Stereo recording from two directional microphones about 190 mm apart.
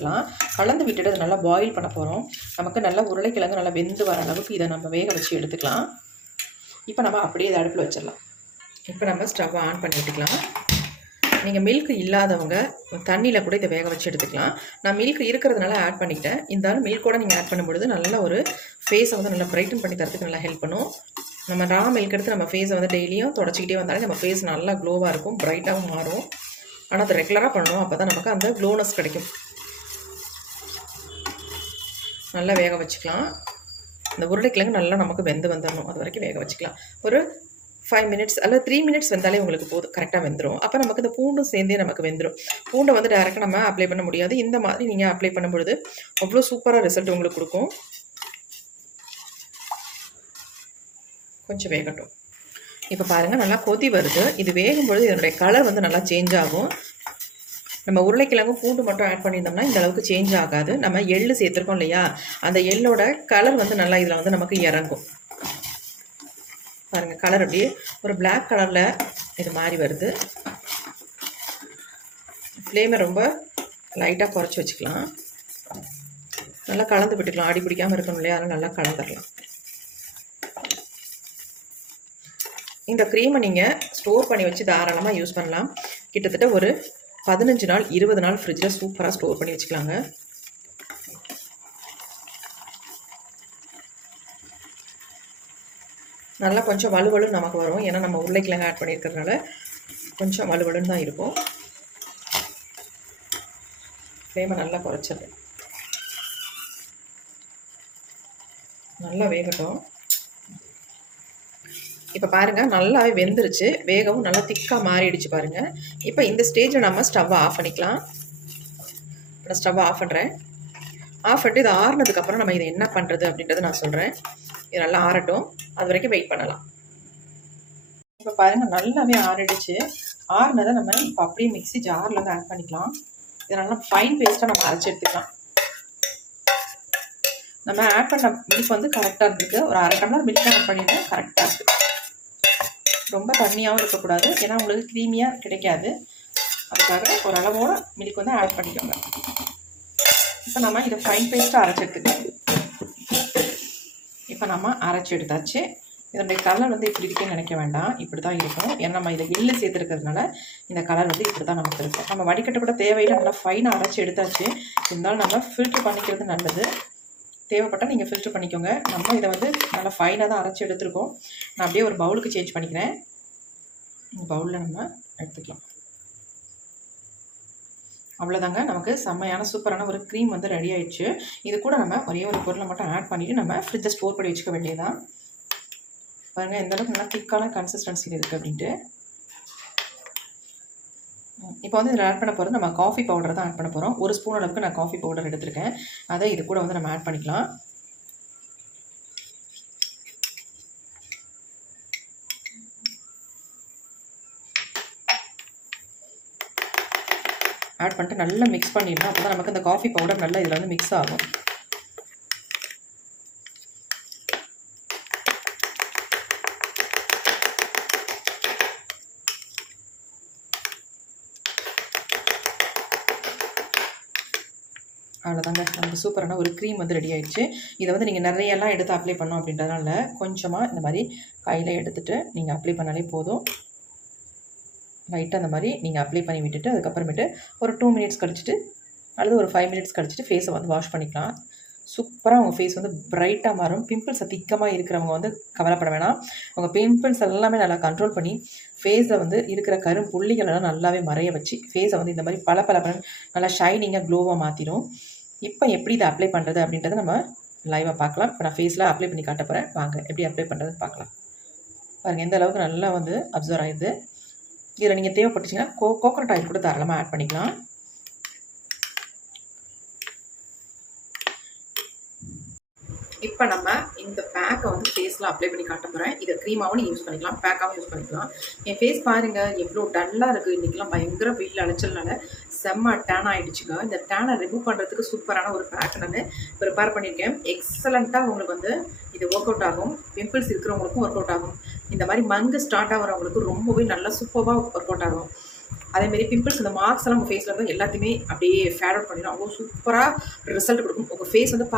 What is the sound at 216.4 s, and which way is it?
Chopping, 5° left (ahead or behind).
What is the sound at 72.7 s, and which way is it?
Speech, 50° right (ahead or behind).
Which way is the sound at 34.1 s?
50° right (ahead or behind).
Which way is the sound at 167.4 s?
30° right (ahead or behind).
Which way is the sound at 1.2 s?
35° right (ahead or behind).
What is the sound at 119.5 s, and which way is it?
Speech, 45° right (ahead or behind).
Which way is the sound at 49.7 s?
10° left (ahead or behind).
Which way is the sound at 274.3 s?
Centre (ahead or behind).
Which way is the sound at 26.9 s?
50° right (ahead or behind).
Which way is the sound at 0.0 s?
30° right (ahead or behind).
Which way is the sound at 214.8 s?
5° left (ahead or behind).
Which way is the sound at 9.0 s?
55° right (ahead or behind).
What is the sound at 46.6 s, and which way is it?
Speech, 50° right (ahead or behind).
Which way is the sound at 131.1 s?
35° right (ahead or behind).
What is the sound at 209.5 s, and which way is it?
Speech, 25° right (ahead or behind).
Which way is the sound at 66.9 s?
50° right (ahead or behind).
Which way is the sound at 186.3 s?
30° right (ahead or behind).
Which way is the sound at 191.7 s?
25° right (ahead or behind).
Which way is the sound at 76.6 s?
50° right (ahead or behind).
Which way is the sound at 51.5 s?
45° right (ahead or behind).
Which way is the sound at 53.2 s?
50° right (ahead or behind).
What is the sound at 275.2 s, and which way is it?
Speech, centre (ahead or behind).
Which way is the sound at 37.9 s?
50° right (ahead or behind).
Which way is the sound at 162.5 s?
30° right (ahead or behind).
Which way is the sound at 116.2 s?
45° right (ahead or behind).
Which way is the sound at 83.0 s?
50° right (ahead or behind).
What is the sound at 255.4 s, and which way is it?
Speech, 20° right (ahead or behind).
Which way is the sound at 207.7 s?
25° right (ahead or behind).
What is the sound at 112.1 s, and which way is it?
Speech, 50° right (ahead or behind).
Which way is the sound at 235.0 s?
25° right (ahead or behind).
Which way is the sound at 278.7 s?
Centre (ahead or behind).